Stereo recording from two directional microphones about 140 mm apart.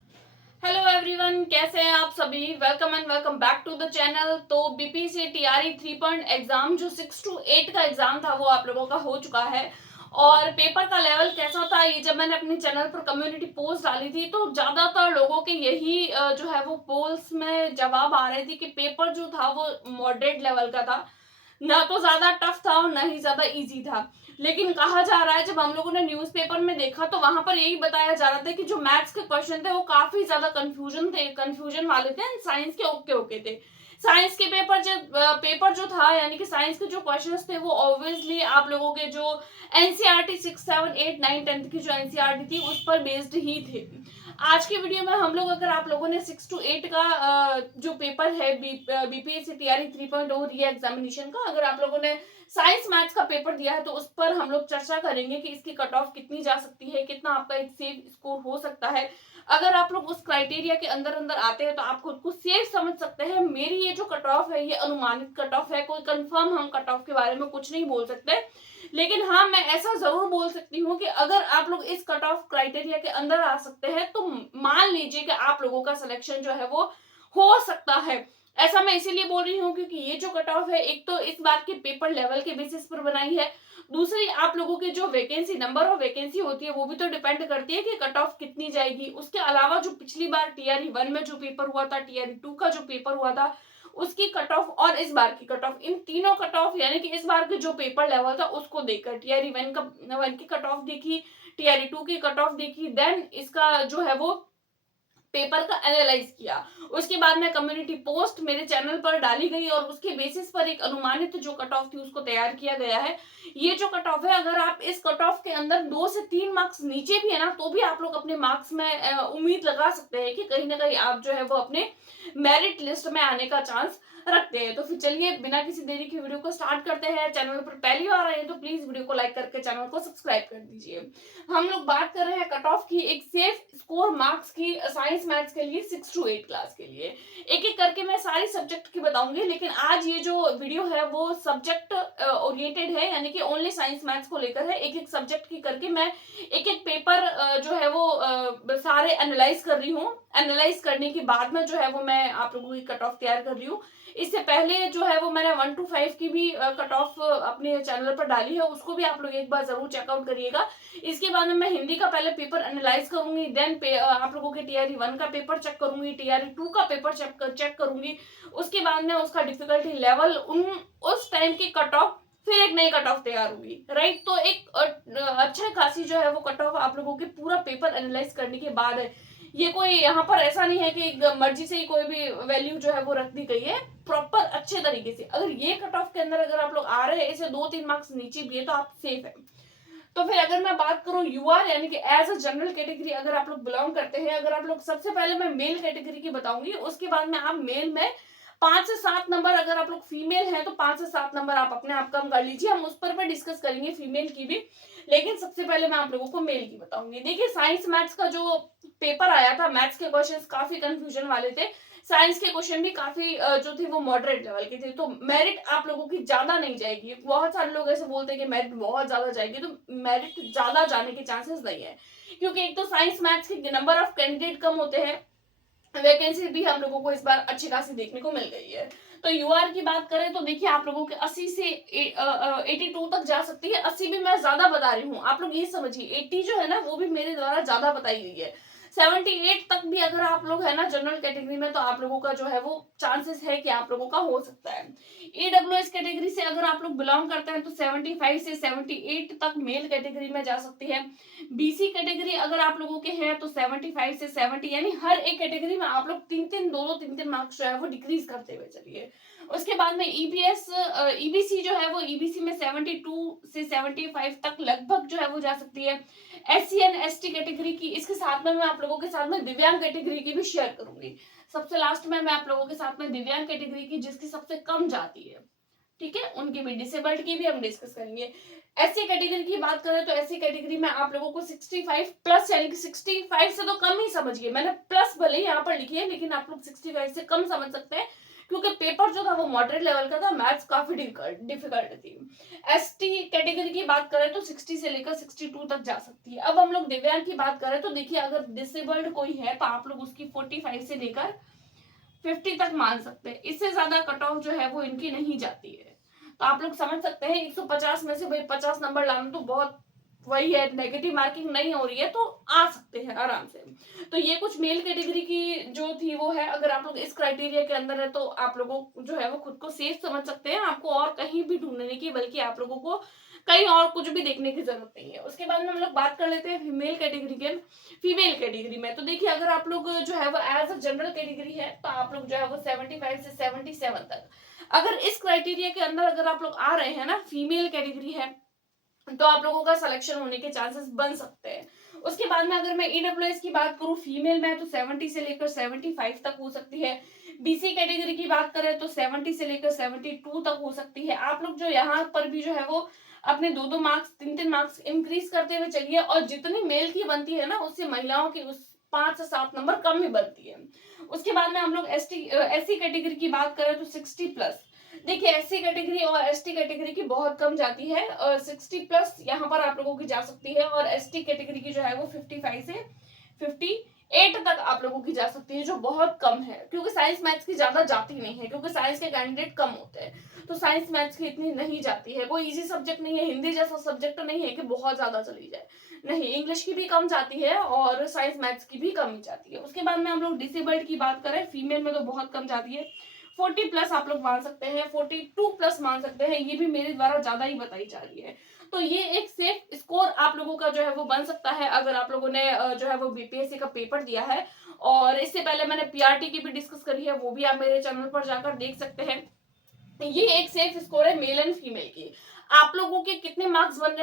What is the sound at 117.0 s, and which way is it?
A woman's voice, 15° left (ahead or behind).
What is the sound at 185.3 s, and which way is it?
A woman's voice, 15° left (ahead or behind).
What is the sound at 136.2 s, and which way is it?
A woman's voice, 15° left (ahead or behind).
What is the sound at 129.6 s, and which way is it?
A woman's voice, 15° left (ahead or behind).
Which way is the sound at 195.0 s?
20° left (ahead or behind).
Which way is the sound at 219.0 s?
20° left (ahead or behind).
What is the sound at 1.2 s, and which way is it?
A woman's voice, 10° left (ahead or behind).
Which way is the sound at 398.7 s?
25° left (ahead or behind).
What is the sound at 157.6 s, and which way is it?
A woman's voice, 15° left (ahead or behind).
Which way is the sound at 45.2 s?
15° left (ahead or behind).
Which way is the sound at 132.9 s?
20° left (ahead or behind).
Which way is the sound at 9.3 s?
15° left (ahead or behind).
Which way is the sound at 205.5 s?
20° left (ahead or behind).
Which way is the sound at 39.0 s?
5° left (ahead or behind).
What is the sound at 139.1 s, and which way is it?
A woman's voice, 15° left (ahead or behind).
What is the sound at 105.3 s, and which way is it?
A woman's voice, 10° left (ahead or behind).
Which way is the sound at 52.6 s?
20° left (ahead or behind).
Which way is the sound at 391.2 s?
10° left (ahead or behind).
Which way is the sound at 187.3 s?
15° left (ahead or behind).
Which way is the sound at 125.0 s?
20° left (ahead or behind).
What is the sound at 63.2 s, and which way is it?
A woman's voice, 10° left (ahead or behind).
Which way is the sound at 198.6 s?
25° left (ahead or behind).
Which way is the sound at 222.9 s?
20° left (ahead or behind).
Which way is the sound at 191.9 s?
20° left (ahead or behind).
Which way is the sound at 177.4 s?
15° left (ahead or behind).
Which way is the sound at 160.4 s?
15° left (ahead or behind).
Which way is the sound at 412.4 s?
10° left (ahead or behind).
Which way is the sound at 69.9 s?
15° left (ahead or behind).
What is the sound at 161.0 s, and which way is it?
A woman's voice, 15° left (ahead or behind).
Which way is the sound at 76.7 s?
10° left (ahead or behind).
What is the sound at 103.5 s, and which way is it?
A woman's voice, 10° left (ahead or behind).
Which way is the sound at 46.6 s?
15° left (ahead or behind).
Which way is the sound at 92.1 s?
Centre (ahead or behind).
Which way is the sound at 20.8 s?
5° left (ahead or behind).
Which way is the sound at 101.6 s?
10° left (ahead or behind).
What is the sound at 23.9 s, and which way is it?
A woman's voice, 15° left (ahead or behind).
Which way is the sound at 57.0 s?
10° left (ahead or behind).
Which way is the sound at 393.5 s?
10° left (ahead or behind).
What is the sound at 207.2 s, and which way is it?
A woman's voice, 20° left (ahead or behind).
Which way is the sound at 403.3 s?
20° left (ahead or behind).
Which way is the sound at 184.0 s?
15° left (ahead or behind).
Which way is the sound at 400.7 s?
5° left (ahead or behind).